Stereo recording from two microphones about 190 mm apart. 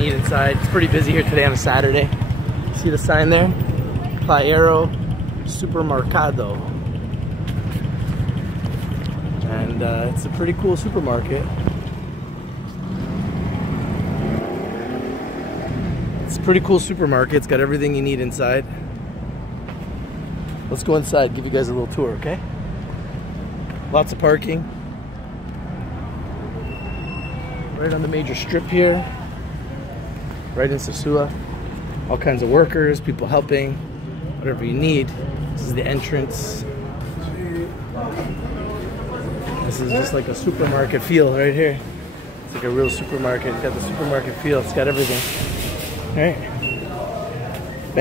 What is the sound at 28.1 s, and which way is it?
Speech, 65° left (ahead or behind).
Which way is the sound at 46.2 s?
50° left (ahead or behind).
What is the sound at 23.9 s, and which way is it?
Speech, 40° left (ahead or behind).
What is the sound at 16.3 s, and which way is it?
Speech, 30° left (ahead or behind).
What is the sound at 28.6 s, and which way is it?
Speech, 30° left (ahead or behind).